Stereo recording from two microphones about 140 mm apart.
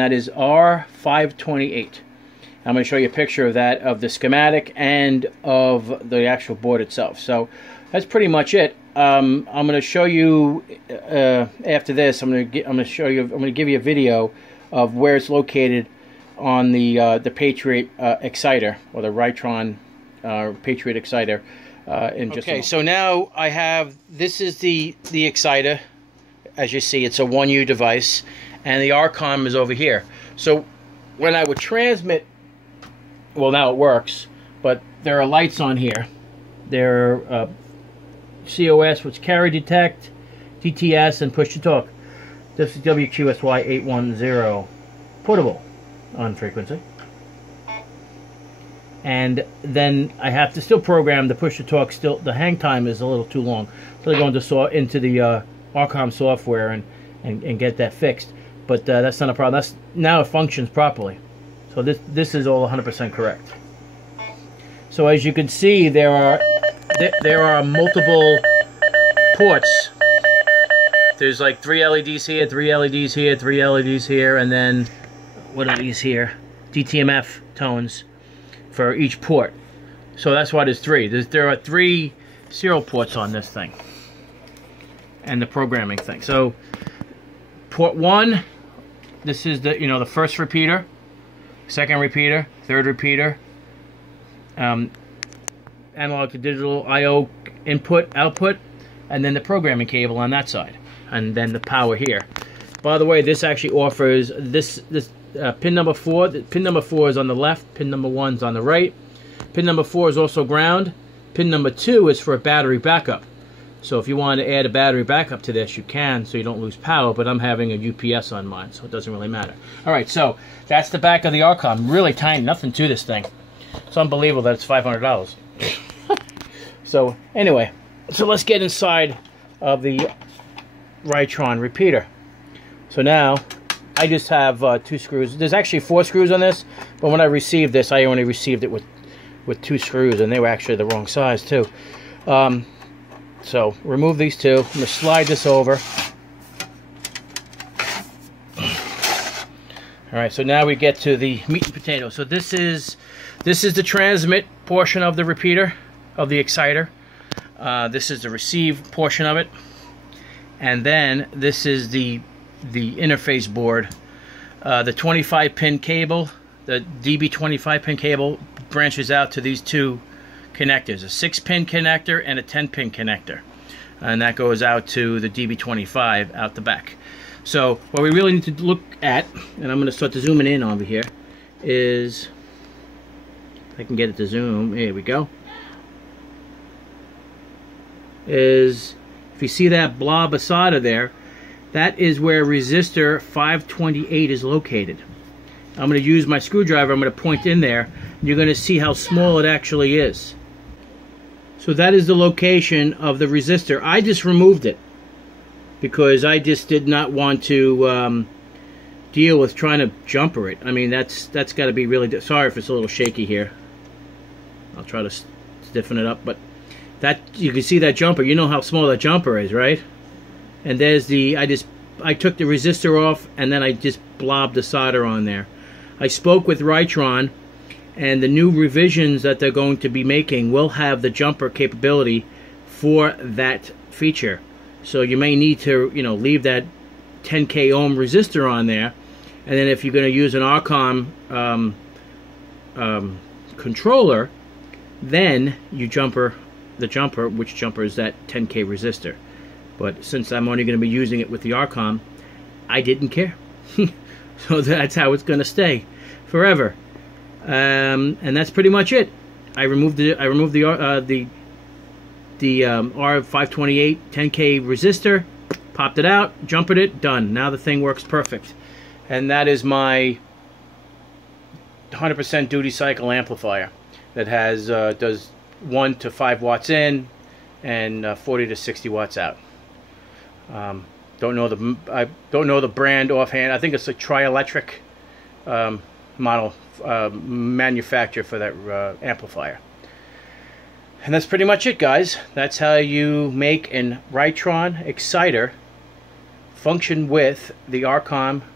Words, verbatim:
That is R five twenty-eight. I'm going to show you a picture of that, of the schematic and of the actual board itself. So that's pretty much it. Um, I'm going to show you uh, after this. I'm going to get, I'm going to show you. I'm going to give you a video of where it's located on the uh, the Patriot uh, exciter, or the Rytron uh, Patriot exciter. Uh, in just okay, so now I have, this is the the exciter. As you see, it's a one U device, and the Archon is over here. So when I would transmit, well, now it works, but there are lights on here. There are uh, C O S, which carry detect, D T S, and push to talk. This is W Q S Y eight one zero, portable on frequency. And then I have to still program the push to talk. Still, the hang time is a little too long, so I go into so into the uh, Archon software and, and and get that fixed. But uh, that's not a problem. That's now it functions properly. So this this is all one hundred percent correct. So as you can see, there are th there are multiple ports. There's like three L E Ds here, three L E Ds here, three L E Ds here, and then what are these here? D T M F tones for each port. So that's why there's three. There's, there are three serial ports on this thing, and the programming thing. So port one, this is the you know the first repeater, second repeater, third repeater, um, analog to digital I O input output, and then the programming cable on that side, and then the power here. By the way, this actually offers this this uh, pin number four. The pin number four is on the left. Pin number one is on the right. Pin number four is also ground. Pin number two is for a battery backup. So if you want to add a battery backup to this, you can, so you don't lose power. But I'm having a U P S on mine, so it doesn't really matter. All right, so that's the back of the Archon. Really tiny, nothing to this thing. It's unbelievable that it's five hundred dollars. So anyway, so let's get inside of the Rytron repeater. So now I just have uh, two screws. There's actually four screws on this, but when I received this, I only received it with with two screws, and they were actually the wrong size too. Um, so remove these two. I'm gonna slide this over. All right. So now we get to the meat and potatoes. So this is this is the transmit portion of the repeater, of the exciter. Uh, this is the receive portion of it, and then this is the the interface board, uh, the twenty-five pin cable. The D B twenty-five pin cable branches out to these two connectors, a six pin connector and a ten pin connector, and that goes out to the D B twenty-five out the back. So what we really need to look at, and I'm going to start to zooming in over here, is if I can get it to zoom. Here we go. Is if you see that blob of solder there, that is where resistor five twenty-eight is located. I'm going to use my screwdriver. I'm going to point in there. And you're going to see how small it actually is. So that is the location of the resistor. I just removed it because I just did not want to um, deal with trying to jumper it. I mean, that's that's got to be really... Sorry if it's a little shaky here. I'll try to stiffen it up, but that you can see that jumper. You know how small that jumper is, right? And there's the... I just I took the resistor off, and then I just blobbed the solder on there. I spoke with Rytron, and the new revisions that they're going to be making will have the jumper capability for that feature. So you may need to, you know, leave that ten K ohm resistor on there, and then if you're going to use an Archon um, um, controller, then you jumper the jumper, which jumper is that ten K resistor. But since I'm only going to be using it with the Archon, I didn't care. So that's how it's going to stay forever. Um, and that's pretty much it. I removed the I removed the uh, the the um, R five twenty-eight ten K resistor, popped it out, jumpered it, done. Now the thing works perfect. And that is my one hundred percent duty cycle amplifier that has uh, does one to five watts in and uh, forty to sixty watts out. Um, don't know the I don't know the brand offhand. I think it's a Trielectric um, model uh, manufacturer for that uh, amplifier. And that's pretty much it, guys. That's how you make an Rytron exciter function with the Archon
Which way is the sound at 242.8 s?
5° left (ahead or behind).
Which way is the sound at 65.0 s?
10° right (ahead or behind).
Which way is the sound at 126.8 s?
15° left (ahead or behind).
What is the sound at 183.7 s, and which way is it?
Speech, 15° left (ahead or behind).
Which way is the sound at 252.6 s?
10° left (ahead or behind).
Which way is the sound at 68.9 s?
10° right (ahead or behind).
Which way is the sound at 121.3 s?
30° left (ahead or behind).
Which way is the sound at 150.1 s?
Centre (ahead or behind).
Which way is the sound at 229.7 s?
5° left (ahead or behind).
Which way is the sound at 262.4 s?
10° left (ahead or behind).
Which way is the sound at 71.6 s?
Centre (ahead or behind).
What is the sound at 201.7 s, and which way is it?
Speech, 5° left (ahead or behind).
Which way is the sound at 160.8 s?
5° left (ahead or behind).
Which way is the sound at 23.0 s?
15° left (ahead or behind).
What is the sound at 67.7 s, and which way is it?
Speech, centre (ahead or behind).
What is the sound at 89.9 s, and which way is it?
Speech, 5° left (ahead or behind).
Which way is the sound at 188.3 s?
5° right (ahead or behind).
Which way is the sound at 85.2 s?
10° left (ahead or behind).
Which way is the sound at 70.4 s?
5° right (ahead or behind).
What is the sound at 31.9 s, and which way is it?
Speech, 20° right (ahead or behind).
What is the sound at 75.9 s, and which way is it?
Speech, 15° left (ahead or behind).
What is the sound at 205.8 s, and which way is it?
Speech, 10° right (ahead or behind).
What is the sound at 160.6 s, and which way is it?
A man's voice, 5° left (ahead or behind).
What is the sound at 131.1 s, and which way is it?
Speech, centre (ahead or behind).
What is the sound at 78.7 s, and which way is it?
Speech, centre (ahead or behind).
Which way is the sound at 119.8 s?
15° left (ahead or behind).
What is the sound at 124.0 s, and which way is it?
Speech, 25° left (ahead or behind).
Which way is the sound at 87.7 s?
20° left (ahead or behind).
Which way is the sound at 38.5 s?
10° right (ahead or behind).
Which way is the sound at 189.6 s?
5° left (ahead or behind).